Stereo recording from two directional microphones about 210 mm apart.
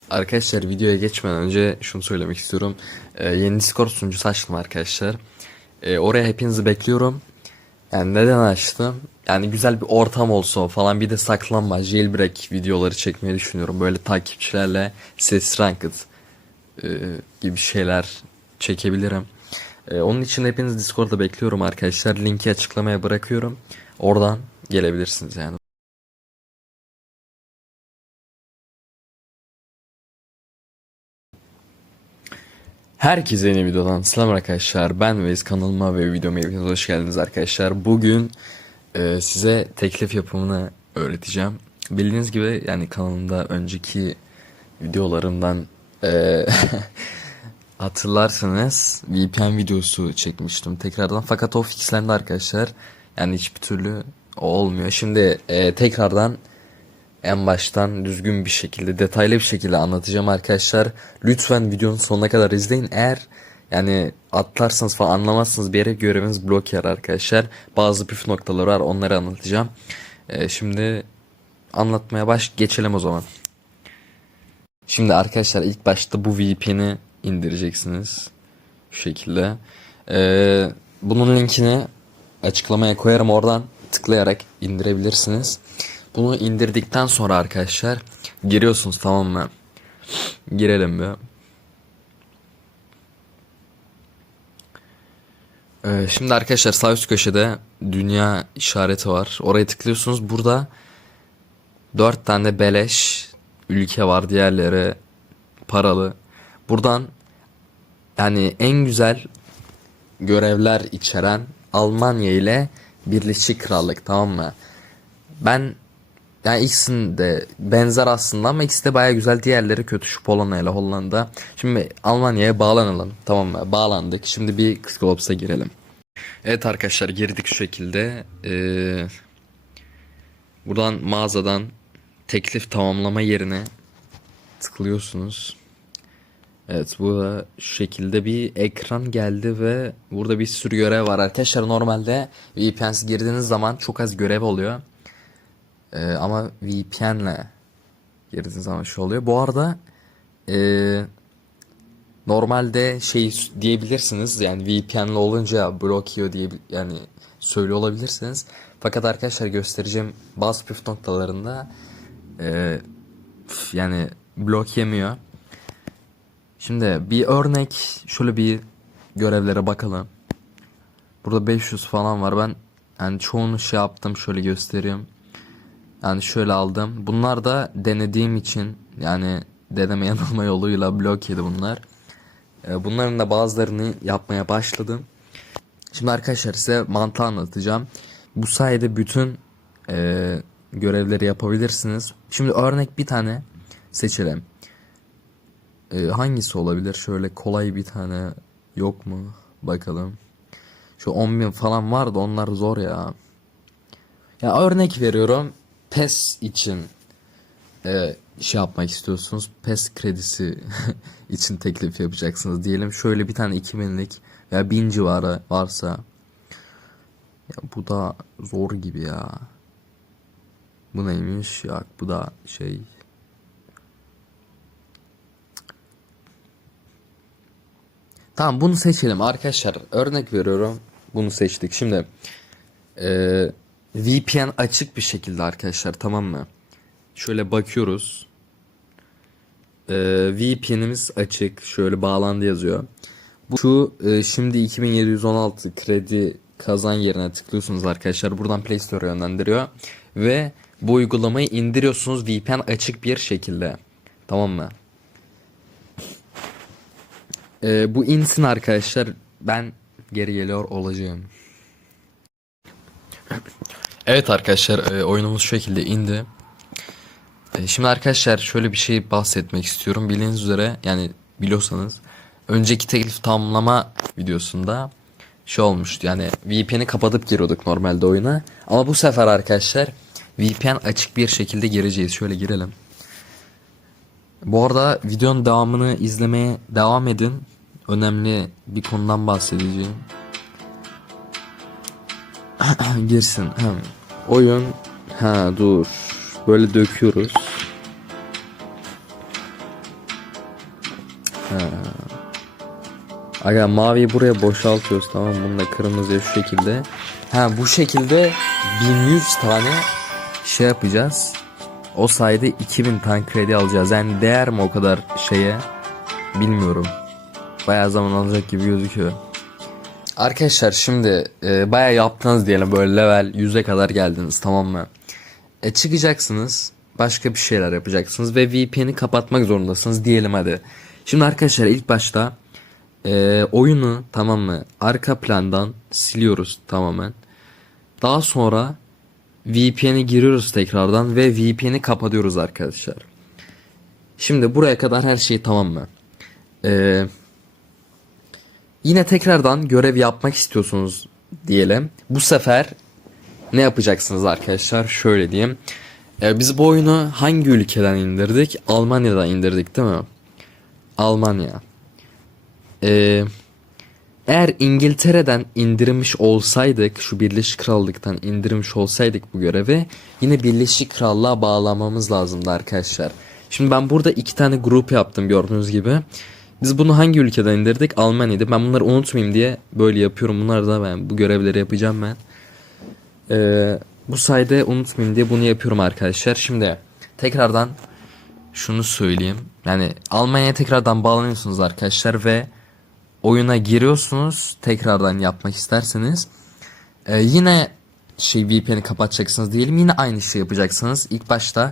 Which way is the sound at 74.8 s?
10° left (ahead or behind).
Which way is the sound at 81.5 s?
25° left (ahead or behind).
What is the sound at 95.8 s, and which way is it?
Speech, 10° left (ahead or behind).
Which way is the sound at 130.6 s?
Centre (ahead or behind).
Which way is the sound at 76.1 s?
5° right (ahead or behind).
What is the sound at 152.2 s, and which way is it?
Speech, 20° left (ahead or behind).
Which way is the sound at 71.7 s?
5° left (ahead or behind).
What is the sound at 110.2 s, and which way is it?
Speech, 25° left (ahead or behind).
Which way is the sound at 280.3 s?
Centre (ahead or behind).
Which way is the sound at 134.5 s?
10° right (ahead or behind).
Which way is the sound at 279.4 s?
20° left (ahead or behind).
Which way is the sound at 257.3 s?
20° left (ahead or behind).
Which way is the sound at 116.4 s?
15° left (ahead or behind).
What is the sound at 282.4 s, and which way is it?
Speech, 15° left (ahead or behind).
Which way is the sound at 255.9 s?
10° left (ahead or behind).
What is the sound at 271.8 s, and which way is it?
Speech, 10° left (ahead or behind).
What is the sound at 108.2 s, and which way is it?
Speech, 10° left (ahead or behind).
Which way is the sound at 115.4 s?
Centre (ahead or behind).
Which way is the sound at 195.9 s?
15° left (ahead or behind).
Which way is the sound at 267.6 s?
Centre (ahead or behind).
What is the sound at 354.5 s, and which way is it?
A man's voice, 15° left (ahead or behind).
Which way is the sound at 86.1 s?
25° left (ahead or behind).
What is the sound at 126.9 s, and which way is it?
Speech, 20° left (ahead or behind).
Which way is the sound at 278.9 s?
Centre (ahead or behind).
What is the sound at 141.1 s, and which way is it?
Speech, 20° left (ahead or behind).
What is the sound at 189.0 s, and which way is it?
Speech, 10° left (ahead or behind).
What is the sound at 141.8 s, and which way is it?
Speech, 20° left (ahead or behind).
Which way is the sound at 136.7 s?
10° left (ahead or behind).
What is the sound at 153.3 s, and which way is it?
Speech, 30° left (ahead or behind).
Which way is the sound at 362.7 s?
5° left (ahead or behind).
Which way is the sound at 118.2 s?
15° left (ahead or behind).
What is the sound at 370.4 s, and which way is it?
A man's voice, 15° left (ahead or behind).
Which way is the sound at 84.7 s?
25° left (ahead or behind).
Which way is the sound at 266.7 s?
Centre (ahead or behind).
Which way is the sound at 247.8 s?
Centre (ahead or behind).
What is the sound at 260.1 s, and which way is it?
Speech, 15° left (ahead or behind).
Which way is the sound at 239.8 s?
10° left (ahead or behind).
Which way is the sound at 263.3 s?
Centre (ahead or behind).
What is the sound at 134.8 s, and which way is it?
Speech, centre (ahead or behind).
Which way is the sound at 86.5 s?
10° left (ahead or behind).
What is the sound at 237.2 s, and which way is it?
Speech, centre (ahead or behind).